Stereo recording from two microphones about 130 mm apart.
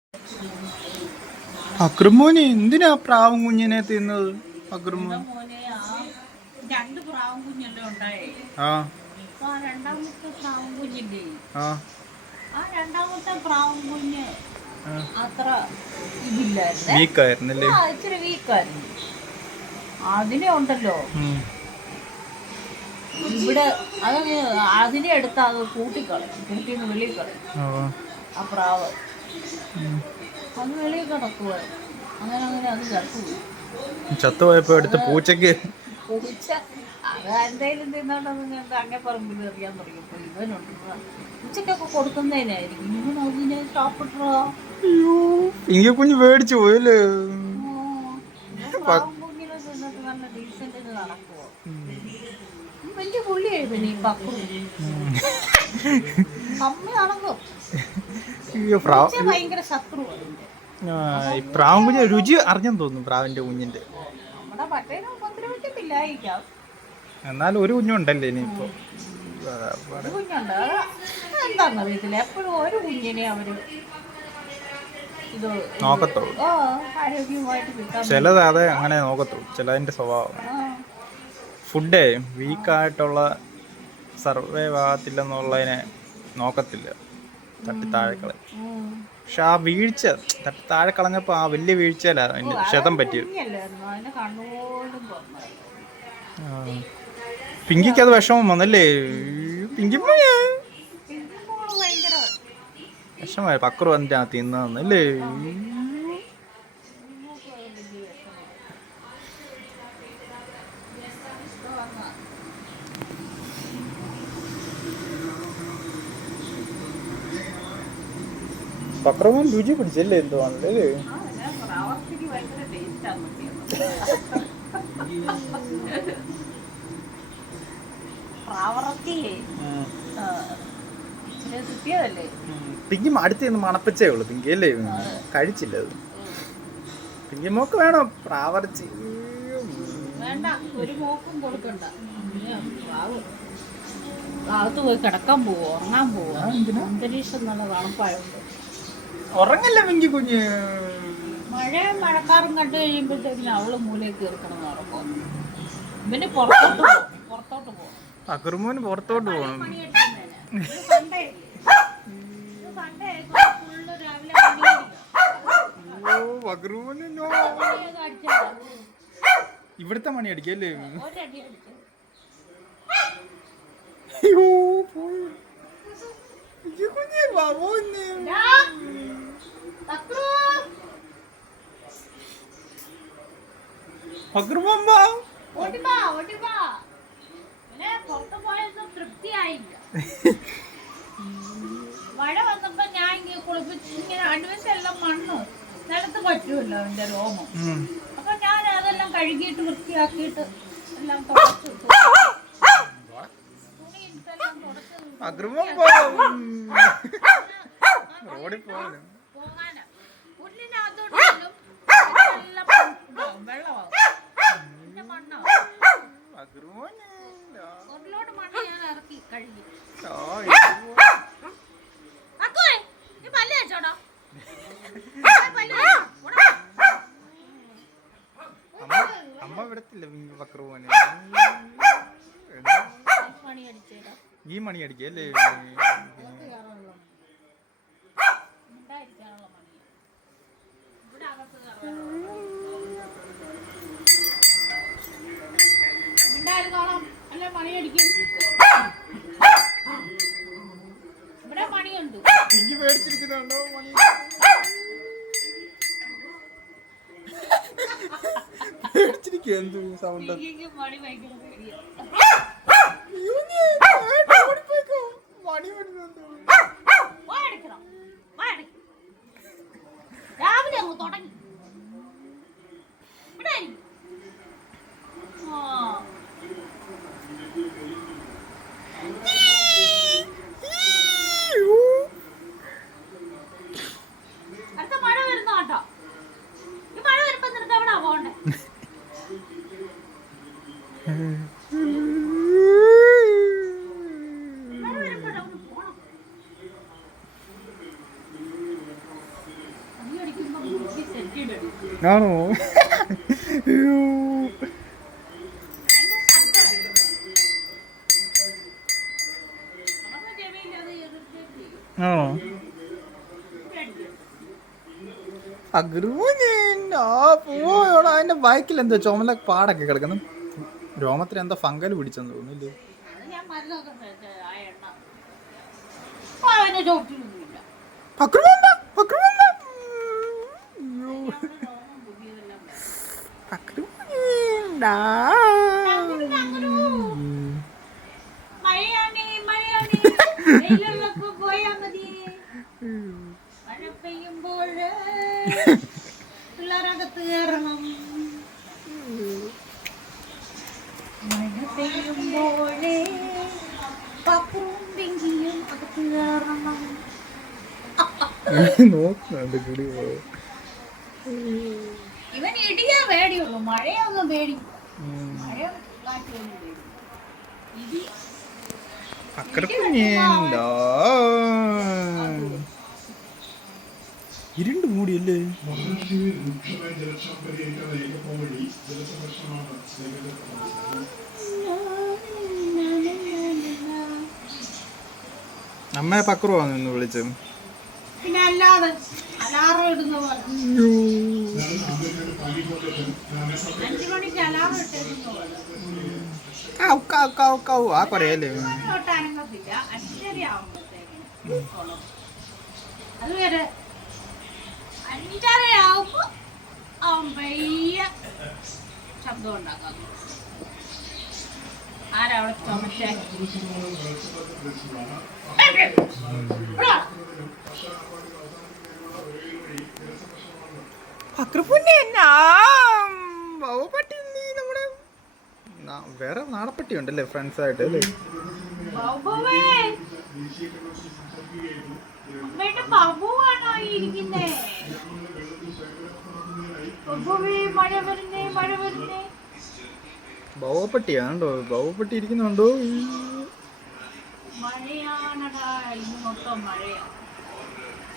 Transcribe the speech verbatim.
അക്രമോന് എന്തിനാ പ്രാവും കുഞ്ഞിനെ തിന്നത്? അക്രമോൻ രണ്ട് പ്രാവും കുഞ്ഞല്ലേ ഉണ്ടായേ. ആ രണ്ടാമത്തെ പ്രാവും കുഞ്ഞില്ലേ, ആ രണ്ടാമത്തെ പ്രാവും കുഞ്ഞ് അത്ര ഇതില്ലായിരുന്നു, വീക്കായിരുന്നല്ലേ, ഇച്ചിരി വീക്കായിരുന്നു. അതിനെ ഉണ്ടല്ലോ ഇവിടെ, അത് അതിനെ എടുത്താൽ അത് കൂട്ടിക്കളയും, കൂട്ടിന്ന് വെളിയിൽ കളയും. ആ പ്രാവ് അത് വെളിയിൽ കിടക്കുക, അങ്ങനെ അങ്ങനെ അത് ചത്തുപോയി. ചത്തുപോയപ്പോ എടുത്ത് പൂച്ചക്ക് പൂച്ച അത് എന്തായാലും തിന്നോണ്ടെന്ന് അങ്ങനെ പറമ്പിൽ അറിയാൻ തുടങ്ങിയപ്പോ ഇവനുണ്ട് പൂച്ചക്കൊക്കെ കൊടുക്കുന്നതിനായിരിക്കും ഇവൻ അതിനെ സാപ്പിട്ടോ. ഇങ്ങനെ കുഞ്ഞ് മേടിച്ചു പോയല്ലേ. കുഞ്ഞിനെ തിന്നിട്ട് നല്ല ഡീസന്റ് നടക്കുവോ? വലിയ പുള്ളിയായിരുന്നു ഈ പക്കു അമ്മയാണെന്നോ. ഭയങ്കര ശത്രുവാണ്. പ്രാവൻ കുഞ്ഞ് രുചി അറിഞ്ഞെന്ന് തോന്നുന്നു. പ്രാവിന്റെ കുഞ്ഞിന്റെ നമ്മുടെ പട്ടേനെ ഉപദ്രവിക്കത്തില്ലായിരിക്കാം, എന്നാലും ഒരു കുഞ്ഞുണ്ടല്ലേ ഇനിയിപ്പോ. കുഞ്ഞുണ്ട് എന്താന്നറിയത്തില്ല, എപ്പോഴും ഒരു കുഞ്ഞിനെ അവര് ഇത് നോക്കത്തുള്ളൂ, ആരോഗ്യമായിട്ട് കിട്ടാൻ. ചിലത് അതെ അങ്ങനെ നോക്കത്തുള്ളൂ, ചിലതിന്റെ സ്വഭാവം. ഫുഡേ വീക്കായിട്ടുള്ള സർവൈവ് ആകത്തില്ലെന്നുള്ളതിനെ നോക്കത്തില്ല, തട്ടി താഴെ കളയും. പക്ഷെ ആ വീഴ്ച തട്ടി താഴെ കളഞ്ഞപ്പോ ആ വലിയ വീഴ്ചയല്ല അതിന്റെ ക്ഷതം പറ്റിയത്. പിങ്കിക്ക് അത് വിഷമം വന്നല്ലേ? പിങ്കി വിഷമായ പക്കറ് വന്നിട്ട് ആ തിന്നല്ലേ. പക്രമോൻ രുചി പിടിച്ചല്ലേ എന്തോ ആണല്ലേ. പിങ്കി അടുത്ത് നിന്ന് മണപ്പിച്ചേ ഉള്ളു പിങ്കി അല്ലേ, കഴിച്ചില്ല അത്. പിങ്കി മോക്ക് വേണോ പ്രാവർച്ചി? അകത്ത് പോയി കിടക്കാൻ പോവോ, ഉറങ്ങാൻ പോവോ? അന്തരീക്ഷം നല്ല തണുപ്പായുണ്ട്. ഉറങ്ങല്ല പിങ്കി കുഞ്ഞ്. മഴയും മഴക്കാറും കണ്ടു കഴിയുമ്പോഴത്തേക്കിനും അവള് മൂലയിൽ കയറിക്കണം നടക്കും. ഇവന് പുറത്തോട്ട് പുറത്തോട്ട് പോകണം. അക്രമോന് പുറത്തോട്ട് പോകണം. ഇവിടുത്തെ മണി അടിക്കല്ലേ? തൃപ്തിയായില്ല. മഴ വന്നപ്പോ ഞാൻ ഇങ്ങനെ കുളിപ്പിച്ച് ഇങ്ങനെ അഡ്വൈസെല്ലാം മണ്ണ് നിലത്ത് പറ്റുമല്ലോ അവന്റെ രോമം. അപ്പൊ ഞാൻ അതെല്ലാം കഴുകിയിട്ട് വൃത്തിയാക്കിയിട്ട് എല്ലാം തുടച്ചു പോകാനാ. പുല്ലിനകത്തോട്ടും വെള്ളമാവും, പിന്നെ മണ്ണാവും. ഒരുലോട് മണ്ണ് ഞാൻ ഇറക്കി കഴുകി. പല്ല് വെച്ചോടോ, അമ്മ വിടത്തില്ല പക്രൂന്. ഈ മണി അടിക്കല്ലേ? അല്ല മണിയടിക്കും ഇവിടെ മണിയുണ്ട് പേടിച്ചിരിക്കുന്നുണ്ടോ മണി പേടിച്ചിരിക്കും എന്ത് സൗണ്ട് മണി ഭയങ്കര മണി രാവിലെ അങ്ങ് തുടങ്ങി ഇവിടെ അടുത്ത മഴ വരുന്ന കേട്ടോ ഈ മഴ വരുമ്പോ നിനക്ക് എവിടാ പോണ്ടേ ആണോ ആണോ പോയോളാ അതിന്റെ ബൈക്കിൽ എന്തോ ചുമല പാടൊക്കെ കിടക്കുന്നു രോമത്തിന് എന്തോ ഫംഗൽ പിടിച്ചെന്ന് തോന്നില്ലേ പിള്ളേരകത്ത് കയറണം മഴ പെയ്യുമ്പോഴേ പക്രവും പെങ്കിയും അകത്ത് കയറണം ഇവൻ ഇടിയാ പേടിയുള്ളൂ മഴയൊന്നും പേടി മഴ കാറ്റൊന്നും പേടി ഇടി ഇരുണ്ട് മൂടിയല്ലേ അമ്മയെ പക്രുവാണ് നിന്ന് വിളിച്ചത് പിന്നെ അല്ലാതെ അലാറം ഇടുന്ന പോലെ അഞ്ചു മണിക്ക് അലാറം ഇട്ടിരുന്ന പോലെ ആ കൊറയല്ലേ അനങ്ങത്തില്ല അഞ്ചര ആവുമ്പോഴത്തേക്കും അതുവരെ അഞ്ചര ആവുമ്പോ അവൻ പയ്യ ശബ്ദം ഉണ്ടാക്കാം ആരവിടെ ചുമച്ചാ വേറെ നാടപ്പട്ടി ഉണ്ടല്ലേ ഫ്രണ്ട്സ് ആയിട്ട് അല്ലേ ബൗപ്പട്ടിയാണ്ടോ ബൗപ്പട്ടി ഇരിക്കുന്നുണ്ടോ മഴയാണടാ ഇന്ന് മൊത്തം മഴയാ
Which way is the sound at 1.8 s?
5° right (ahead or behind).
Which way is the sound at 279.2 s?
5° right (ahead or behind).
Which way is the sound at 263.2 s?
45° right (ahead or behind).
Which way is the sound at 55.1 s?
20° right (ahead or behind).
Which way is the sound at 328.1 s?
35° right (ahead or behind).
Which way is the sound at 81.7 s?
25° right (ahead or behind).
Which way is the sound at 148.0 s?
65° right (ahead or behind).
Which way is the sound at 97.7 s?
25° right (ahead or behind).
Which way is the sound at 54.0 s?
35° right (ahead or behind).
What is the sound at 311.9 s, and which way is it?
Speech, centre (ahead or behind).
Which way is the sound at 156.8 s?
15° left (ahead or behind).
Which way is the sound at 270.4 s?
5° right (ahead or behind).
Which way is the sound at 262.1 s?
50° left (ahead or behind).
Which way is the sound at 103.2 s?
25° right (ahead or behind).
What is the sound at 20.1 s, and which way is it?
Speech, 35° right (ahead or behind).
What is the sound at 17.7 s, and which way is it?
A woman's voice, 45° right (ahead or behind).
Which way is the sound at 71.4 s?
35° right (ahead or behind).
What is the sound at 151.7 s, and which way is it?
A woman's voice, 70° right (ahead or behind).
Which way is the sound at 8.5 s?
10° left (ahead or behind).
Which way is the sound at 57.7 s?
25° right (ahead or behind).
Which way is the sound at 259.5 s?
50° right (ahead or behind).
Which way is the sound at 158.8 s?
Centre (ahead or behind).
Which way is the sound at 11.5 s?
30° left (ahead or behind).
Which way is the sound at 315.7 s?
30° right (ahead or behind).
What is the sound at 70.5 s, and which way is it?
A woman's voice, 35° right (ahead or behind).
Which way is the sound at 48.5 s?
30° right (ahead or behind).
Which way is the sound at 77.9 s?
25° right (ahead or behind).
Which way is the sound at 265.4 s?
40° right (ahead or behind).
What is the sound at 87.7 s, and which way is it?
A man's voice, 30° right (ahead or behind).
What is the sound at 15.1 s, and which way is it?
Speech, 75° right (ahead or behind).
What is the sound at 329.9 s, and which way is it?
Howl, 20° right (ahead or behind).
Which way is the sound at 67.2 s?
10° right (ahead or behind).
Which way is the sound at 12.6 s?
90° right.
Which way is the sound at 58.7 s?
25° right (ahead or behind).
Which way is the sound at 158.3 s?
10° left (ahead or behind).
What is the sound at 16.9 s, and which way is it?
Speech, 25° right (ahead or behind).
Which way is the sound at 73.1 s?
35° right (ahead or behind).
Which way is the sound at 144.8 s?
90° right.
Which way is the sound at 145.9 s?
70° right (ahead or behind).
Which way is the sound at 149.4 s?
40° right (ahead or behind).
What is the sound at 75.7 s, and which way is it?
A man's voice, 25° right (ahead or behind).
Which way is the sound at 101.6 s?
20° right (ahead or behind).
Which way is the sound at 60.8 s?
30° right (ahead or behind).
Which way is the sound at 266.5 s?
Centre (ahead or behind).